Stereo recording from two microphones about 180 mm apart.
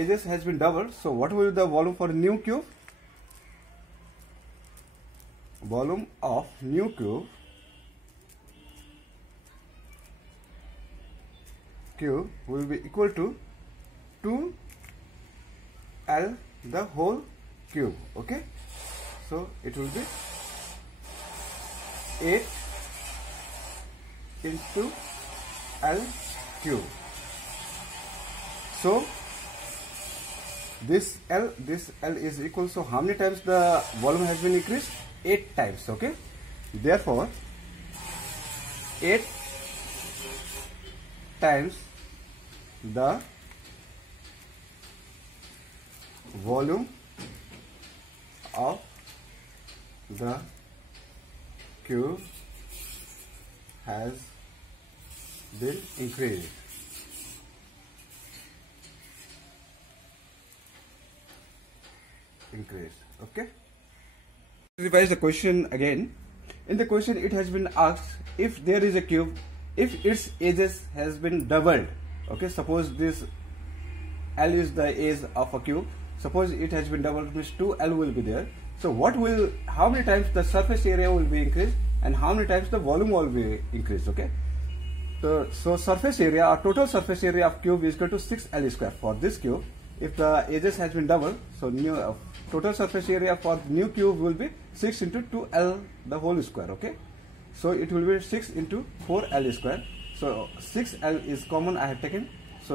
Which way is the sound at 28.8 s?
20° right (ahead or behind).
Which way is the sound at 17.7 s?
20° right (ahead or behind).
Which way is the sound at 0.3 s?
30° right (ahead or behind).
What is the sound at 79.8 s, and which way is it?
Speech, 30° right (ahead or behind).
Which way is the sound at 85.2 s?
25° right (ahead or behind).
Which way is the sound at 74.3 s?
30° right (ahead or behind).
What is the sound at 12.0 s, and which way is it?
Speech, 20° right (ahead or behind).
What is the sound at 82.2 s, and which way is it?
A man's voice, 30° right (ahead or behind).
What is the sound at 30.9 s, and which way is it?
Speech, 25° right (ahead or behind).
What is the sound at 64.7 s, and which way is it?
A man's voice, 50° right (ahead or behind).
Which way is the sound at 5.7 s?
15° right (ahead or behind).